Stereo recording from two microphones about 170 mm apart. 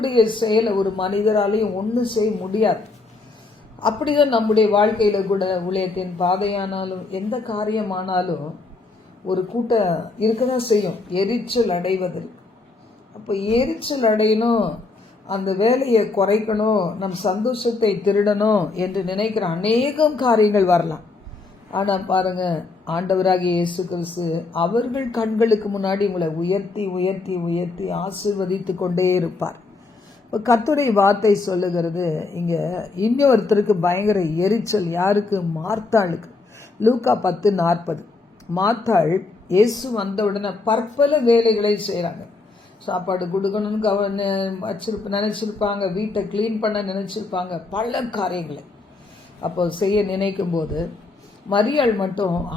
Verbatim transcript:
செயலை ஒரு மனிதராலையும் ஒன்றும் செய்ய முடியாது. அப்படிதான் நம்முடைய வாழ்க்கையில கூட ஊழியத்தின் பாதையானாலும் எந்த காரியமானாலும் ஒரு கூட்டம் இருக்கதான் செய்யும் எரிச்சல் அடைவதற்கு. அப்போ எரிச்சல் அடையணும், அந்த வேலையை குறைக்கணும், நம் சந்தோஷத்தை திருடணும் என்று நினைக்கிற அநேகம் காரியங்கள் வரலாம். ஆனால் பாருங்க, ஆண்டவராகிய இயேசு கிறிஸ்து அவர்கள் கண்களுக்கு முன்னாடி உங்களை உயர்த்தி உயர்த்தி உயர்த்தி ஆசீர்வதித்து கொண்டே இருப்பார். இப்போ கர்த்தருடைய வார்த்தை சொல்லுகிறது, இங்கே இன்னொருத்தருக்கு பயங்கர எரிச்சல். யாருக்கு? மார்த்தாளுக்கு. லூக்கா பத்து நாற்பது. மார்த்தாள் இயேசு வந்த உடனே பற்பல வேலைகளை செய்கிறாங்க. சாப்பாடு கொடுக்கணும்னு கவ வச்சிருப்ப நினச்சிருப்பாங்க, வீட்டை க்ளீன் பண்ண நினச்சிருப்பாங்க, பல காரியங்களை அப்போ செய்ய நினைக்கும் போது மரியாள் மட்டும்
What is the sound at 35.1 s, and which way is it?
Speech, 15° left (ahead or behind).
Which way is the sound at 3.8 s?
30° left (ahead or behind).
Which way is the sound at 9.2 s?
30° left (ahead or behind).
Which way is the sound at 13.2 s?
35° left (ahead or behind).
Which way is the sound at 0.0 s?
30° left (ahead or behind).